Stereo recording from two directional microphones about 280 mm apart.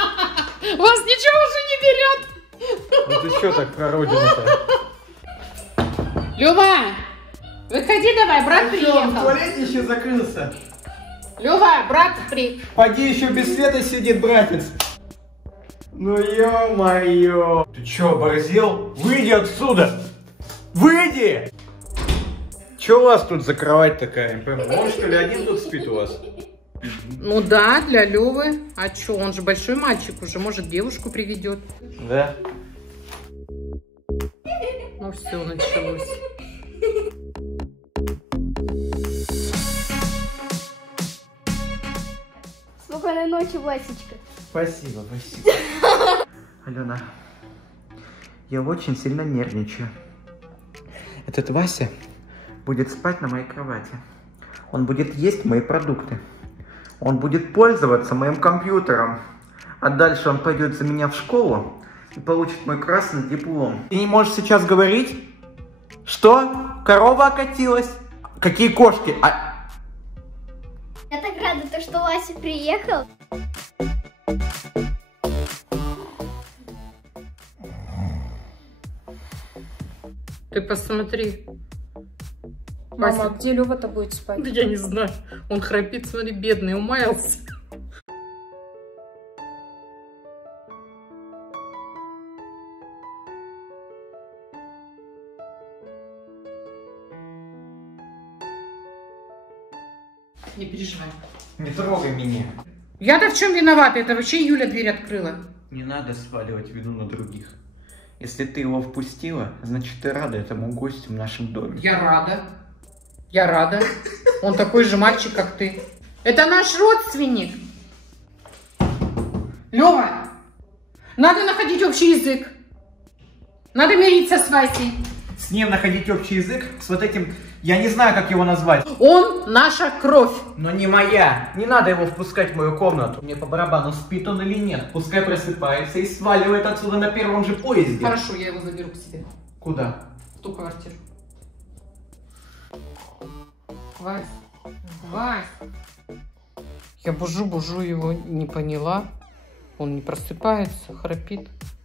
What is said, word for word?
Вас ничего уже не берет. Ну ты что так про родину-то? Люба, выходи давай, брат а приехал. Что, в туалете еще закрылся? Люба, брат при... Поди, еще без света сидит братец. Ну ё-моё. Ты чё, оборзел? Выйди отсюда! Выйди! Чё у вас тут за кровать такая? Он что ли один тут спит у вас? Ну да, для Лёвы. А чё, он же большой мальчик уже, может девушку приведет. Да. Ну все, началось. Спокойной ночи, Васечка. Спасибо, спасибо. Алена, я очень сильно нервничаю. Этот Вася будет спать на моей кровати. Он будет есть мои продукты. Он будет пользоваться моим компьютером. А дальше он пойдет за меня в школу и получит мой красный диплом. Ты не можешь сейчас говорить? Что? Корова окатилась? Какие кошки? А... Я так рада, то, что Вася приехал. Ты посмотри. Мама, Вася... где Лёва-то будет спать? Да я не знаю. Он храпит, смотри, бедный, умаялся. Не переживай. Не трогай меня. Я-то в чем виновата? Это вообще Юля дверь открыла. Не надо сваливать вину на других. Если ты его впустила, значит ты рада этому гостю в нашем доме. Я рада. Я рада. Он такой же мальчик, как ты. Это наш родственник. Лёва, надо находить общий язык. Надо мириться с Васей. С ним находить общий язык? С вот этим... Я не знаю, как его назвать. Он наша кровь. Но не моя. Не надо его впускать в мою комнату. Мне по барабану, спит он или нет. Пускай просыпается и сваливает отсюда на первом же поезде. Хорошо, я его заберу к себе. Куда? В ту квартиру. Вась, Вась. Я бужу, бужу его, не поняла. Он не просыпается, храпит.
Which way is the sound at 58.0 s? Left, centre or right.
Centre.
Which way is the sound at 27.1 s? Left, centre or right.
Centre.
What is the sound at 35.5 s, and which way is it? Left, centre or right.
Music, centre.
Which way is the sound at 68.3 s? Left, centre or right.
Centre.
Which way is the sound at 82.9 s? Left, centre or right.
Centre.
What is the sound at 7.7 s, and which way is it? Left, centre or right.
Speech, centre.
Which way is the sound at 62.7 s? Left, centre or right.
Centre.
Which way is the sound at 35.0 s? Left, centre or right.
Centre.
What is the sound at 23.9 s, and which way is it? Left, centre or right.
Music, left.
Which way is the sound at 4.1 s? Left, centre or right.
Left.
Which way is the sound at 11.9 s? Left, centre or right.
Centre.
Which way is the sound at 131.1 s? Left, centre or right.
Centre.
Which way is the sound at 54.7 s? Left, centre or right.
Left.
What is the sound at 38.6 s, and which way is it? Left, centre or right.
Music, centre.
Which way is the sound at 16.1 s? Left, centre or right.
Centre.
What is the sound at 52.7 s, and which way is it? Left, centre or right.
A man's voice, centre.